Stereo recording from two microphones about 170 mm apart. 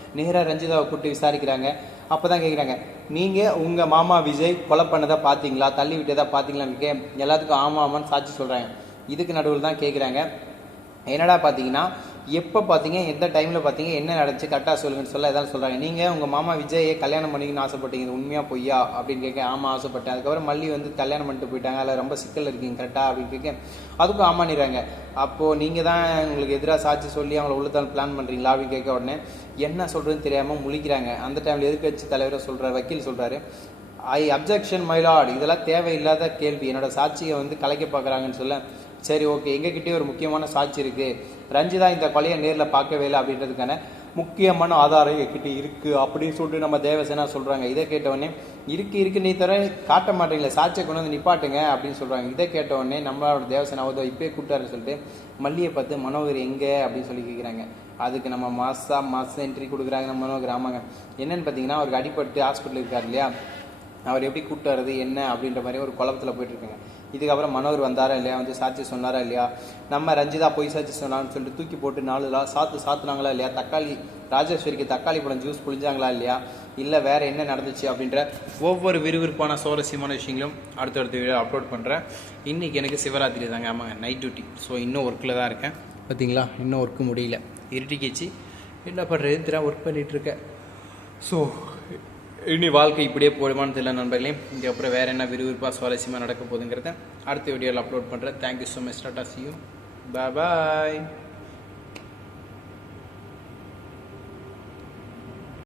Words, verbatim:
நேராக ரஞ்சிதாவை கூப்பிட்டு விசாரிக்கிறாங்க. அப்போ தான் கேட்குறாங்க, நீங்கள் உங்கள் மாமா விஜய் கொலை பண்ணதை பார்த்தீங்களா, தள்ளி விட்டதா பார்த்தீங்களான்னு கே எல்லாத்துக்கும் ஆமாம் ஆமான்னு சாட்சி சொல்கிறாங்க. இதுக்கு நடுவில் தான் கேட்குறாங்க, என்னடா பார்த்தீங்கன்னா எப்போ பார்த்தீங்க, எந்த டைமில் பார்த்தீங்க, என்ன நடந்துச்சு கரெக்டாக சொல்லுங்கன்னு சொல்ல எதாவது சொல்கிறாங்க. நீங்கள் உங்கள் மாமா விஜயை கல்யாணம் பண்ணிக்கணும்னு ஆசைப்பட்டீங்க, உண்மையாக பொய்யா அப்படின்னு கேட்க ஆமாம் ஆசைப்பட்டேன். அதுக்கப்புறம் மல்லி வந்து கல்யாணம் பண்ணிட்டு போயிட்டாங்க, அதில் ரொம்ப சிக்கல் இருக்கீங்க கரெக்டாக அப்படின்னு கேட்க அதுக்கும் ஆமானிடுறாங்க. அப்போது நீங்கள் தான் உங்களுக்கு எதிராக சாட்சி சொல்லி அவங்கள உள்ளத்தால் பிளான் பண்ணுறீங்களா அப்படின்னு கேட்க உடனே என்ன சொல்கிறதுன்னு தெரியாமல் முழிக்கிறாங்க. அந்த டைமில் எதிர்க்கட்சி தலைவரை சொல்கிறார், வக்கீல் சொல்கிறாரு, ஐ அப்ஜெக்ஷன் மை லார்ட், இதெல்லாம் தேவையில்லாத கேள்வி, என்னோட சாட்சியை வந்து கலைக்க பார்க்குறாங்கன்னு சொல்ல சரி ஓகே, எங்ககிட்டே ஒரு முக்கியமான சாட்சி இருக்குது, ரஞ்சிதா இந்த கொலையை நேரில் பார்க்கவே இல்லை அப்படின்றதுக்கான முக்கியமான ஆதாரம் எங்கிட்ட இருக்குது அப்படின்னு சொல்லிட்டு நம்ம தேவசேனா சொல்கிறாங்க. இதை கேட்டவுடனே இருக்கு இருக்கு நீ தர காட்ட மாட்டீங்களே, சாட்சியை கொண்டு வந்து நிப்பாட்டுங்க அப்படின்னு சொல்கிறாங்க. இதை கேட்டவுடனே நம்மளோட தேவசேனாவதோ இப்போயே கூப்பிட்டாருன்னு சொல்லிட்டு மல்லியை பார்த்து மனோகர் எங்கே அப்படின்னு சொல்லி கேட்குறாங்க. அதுக்கு நம்ம மாசா மாதம் என்ட்ரி கொடுக்குறாங்க. நம்ம மனோகர் ஆமாங்க, என்னென்னு பார்த்தீங்கன்னா அவருக்கு அடிபட்டு ஹாஸ்பிட்டல் இருக்கார் இல்லையா, அவர் எப்படி கூப்பிட்டு வர்றது என்ன அப்படின்ற மாதிரி ஒரு குழப்பத்தில் போயிட்டுருக்காங்க. இதுக்கப்புறம் மனோகர் வந்தாரா இல்லையா, வந்து சாட்சி சொன்னாரா இல்லையா, நம்ம ரஞ்சிதா பொய் சாட்சி சொன்னான்னு சொல்லிட்டு தூக்கி போட்டு நாலுலாம் சாத்து சாத்துனாங்களா இல்லையா, தக்காளி ராஜேஸ்வரிக்கு தக்காளி பழம் ஜூஸ் புளிஞ்சாங்களா இல்லையா, இல்லை வேறு என்ன நடந்துச்சு அப்படின்ற ஒவ்வொரு விறுவிறுப்பான சுவாரஸ்யமான விஷயங்களும் அடுத்தடுத்த வீடியோ அப்லோட் பண்ணுறேன். இன்றைக்கி எனக்கு சிவராத்திரி தாங்க, ஆமாங்க நைட் டியூட்டி, ஸோ இன்னும் ஒர்க்கில் தான் இருக்கேன். பார்த்தீங்களா, இன்னும் ஒர்க்கு முடியல, இருட்டிக்கிச்சு, என்ன பண்ணுறது தெரியா ஒர்க் பண்ணிகிட்ருக்கேன். ஸோ இனி வாழ்க்கை இப்படியே போடுமான்னு தெரியல நண்பர்களே. இதுக்கப்புறம் வேறு என்ன விறுவிறுப்பாக சுவாரஸ்யமாக நடக்க போகுதுங்கிறத அடுத்த வீடியோவில் அப்லோட் பண்ணுறேன். Thank you so much, Tata, see you, bye bye.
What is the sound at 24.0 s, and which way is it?
A man's voice, 5° left (ahead or behind).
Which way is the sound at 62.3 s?
5° left (ahead or behind).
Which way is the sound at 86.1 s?
60° left (ahead or behind).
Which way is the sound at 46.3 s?
Centre (ahead or behind).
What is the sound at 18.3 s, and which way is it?
A man's voice, centre (ahead or behind).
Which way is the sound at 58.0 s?
5° left (ahead or behind).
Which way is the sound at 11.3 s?
Centre (ahead or behind).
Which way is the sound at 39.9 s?
5° left (ahead or behind).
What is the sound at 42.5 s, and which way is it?
A man's voice, 5° left (ahead or behind).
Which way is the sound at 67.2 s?
5° left (ahead or behind).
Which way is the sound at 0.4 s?
5° left (ahead or behind).